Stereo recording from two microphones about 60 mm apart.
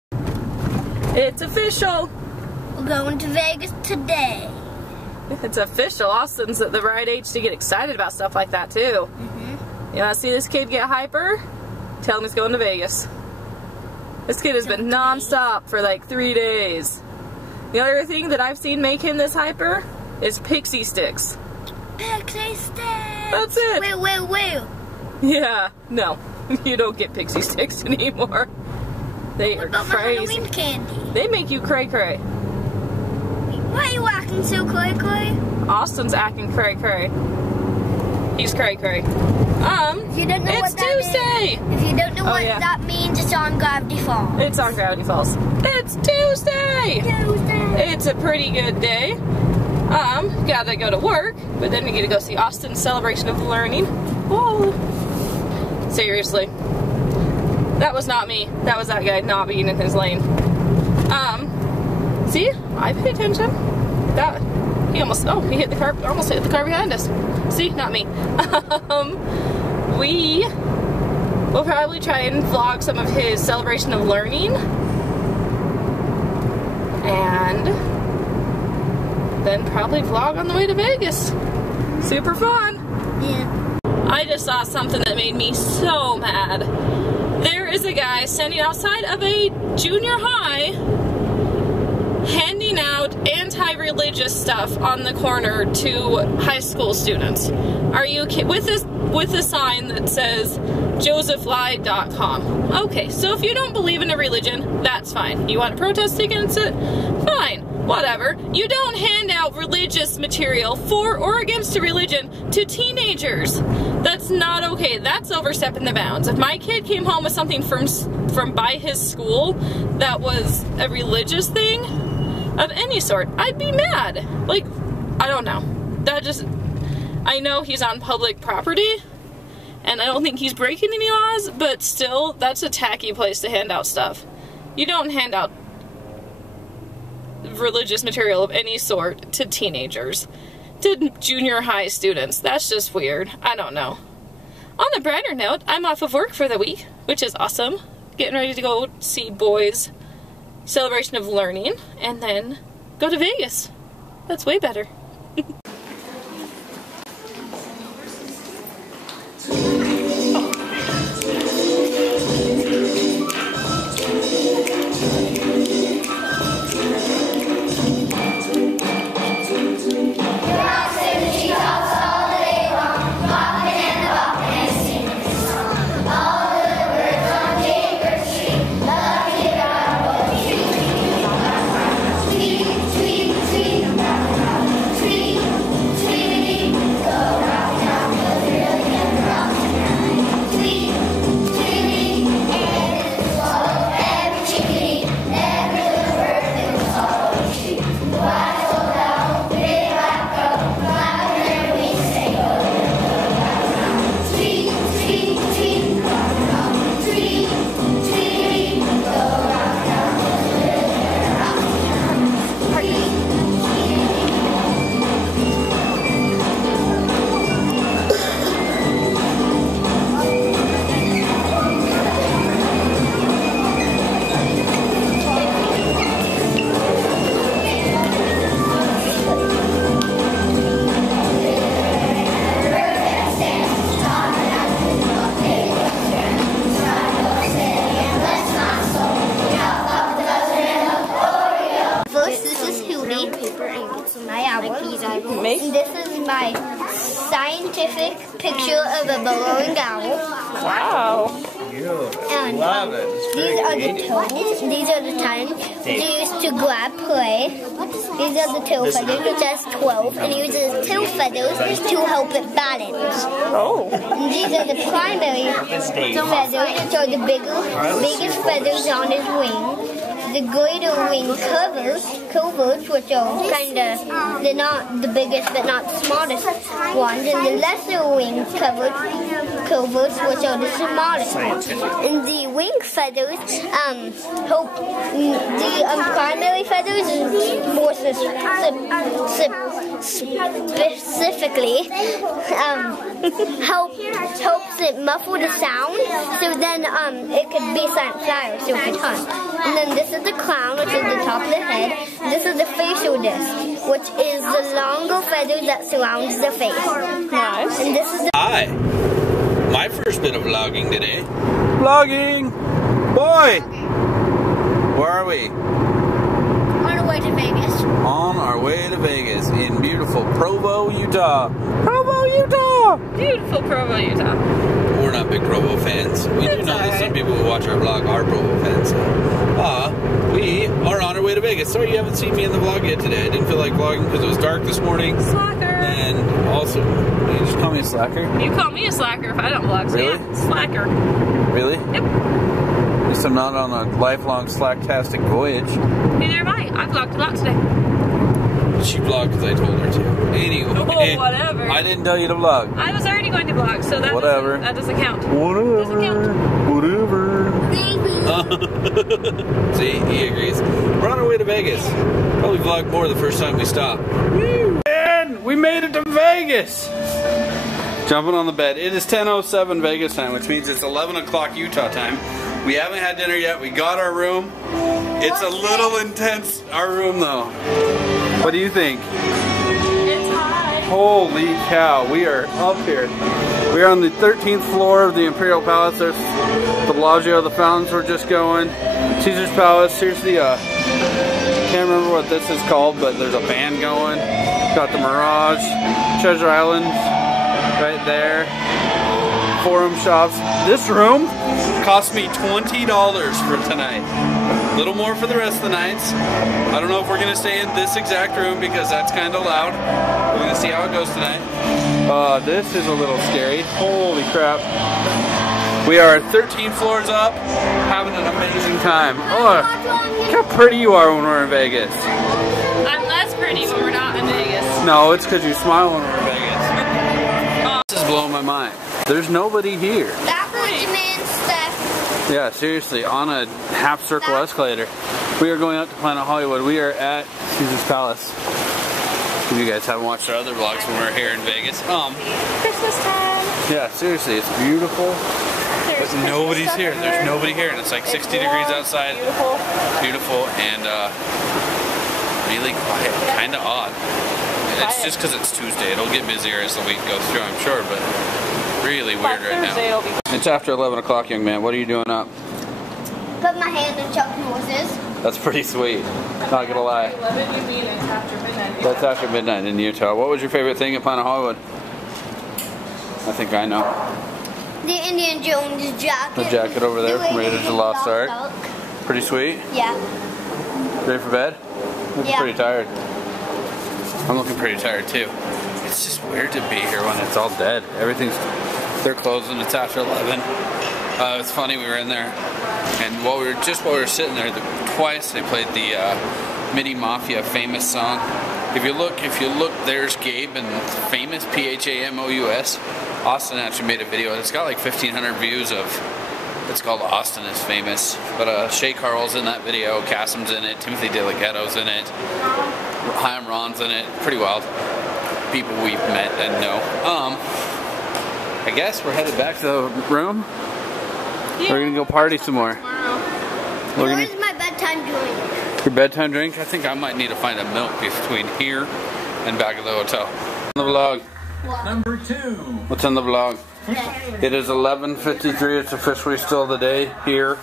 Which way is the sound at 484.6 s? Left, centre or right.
Centre.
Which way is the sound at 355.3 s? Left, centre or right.
Right.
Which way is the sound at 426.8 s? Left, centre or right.
Centre.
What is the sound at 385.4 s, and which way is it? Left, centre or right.
Speech, centre.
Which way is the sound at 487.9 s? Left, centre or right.
Centre.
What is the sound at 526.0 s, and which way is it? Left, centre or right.
Speech, left.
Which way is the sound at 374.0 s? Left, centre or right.
Centre.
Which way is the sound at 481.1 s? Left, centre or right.
Right.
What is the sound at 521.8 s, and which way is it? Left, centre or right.
Speech, left.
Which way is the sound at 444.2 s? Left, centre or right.
Centre.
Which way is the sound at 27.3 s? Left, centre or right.
Right.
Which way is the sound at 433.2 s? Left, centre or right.
Centre.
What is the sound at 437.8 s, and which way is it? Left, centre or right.
Speech, left.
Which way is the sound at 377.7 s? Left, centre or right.
Centre.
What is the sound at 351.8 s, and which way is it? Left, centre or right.
Speech, right.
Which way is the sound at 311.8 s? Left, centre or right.
Right.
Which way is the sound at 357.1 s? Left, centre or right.
Right.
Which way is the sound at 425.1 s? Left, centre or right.
Left.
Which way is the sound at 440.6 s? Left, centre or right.
Centre.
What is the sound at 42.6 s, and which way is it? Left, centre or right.
Speech, centre.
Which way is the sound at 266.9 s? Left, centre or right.
Centre.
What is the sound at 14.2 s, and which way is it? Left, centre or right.
Speech, right.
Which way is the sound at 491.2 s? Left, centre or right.
Centre.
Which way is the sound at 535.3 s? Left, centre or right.
Left.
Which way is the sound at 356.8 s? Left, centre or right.
Right.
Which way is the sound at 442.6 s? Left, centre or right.
Left.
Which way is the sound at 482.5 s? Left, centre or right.
Centre.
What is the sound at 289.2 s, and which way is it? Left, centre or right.
A woman's voice, centre.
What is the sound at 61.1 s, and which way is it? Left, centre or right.
Vehicle, centre.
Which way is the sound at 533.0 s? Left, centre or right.
Centre.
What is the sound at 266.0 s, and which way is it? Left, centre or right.
A woman's voice, centre.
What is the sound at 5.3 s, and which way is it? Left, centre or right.
Speech, right.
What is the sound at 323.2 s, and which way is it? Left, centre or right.
Speech, centre.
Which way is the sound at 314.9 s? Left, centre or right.
Right.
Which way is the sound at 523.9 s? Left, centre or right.
Centre.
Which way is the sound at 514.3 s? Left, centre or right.
Centre.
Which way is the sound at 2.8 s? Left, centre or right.
Centre.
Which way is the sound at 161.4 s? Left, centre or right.
Right.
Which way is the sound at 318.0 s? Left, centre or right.
Right.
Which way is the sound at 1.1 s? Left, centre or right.
Right.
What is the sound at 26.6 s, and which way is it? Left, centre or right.
Speech, right.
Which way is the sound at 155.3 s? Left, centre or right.
Centre.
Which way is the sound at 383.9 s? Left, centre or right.
Left.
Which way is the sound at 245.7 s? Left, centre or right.
Centre.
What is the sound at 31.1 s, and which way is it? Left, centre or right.
Speech, right.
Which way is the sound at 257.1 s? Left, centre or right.
Centre.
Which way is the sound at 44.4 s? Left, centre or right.
Right.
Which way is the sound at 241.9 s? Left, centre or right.
Centre.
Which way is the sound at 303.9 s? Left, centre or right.
Right.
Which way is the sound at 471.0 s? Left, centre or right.
Centre.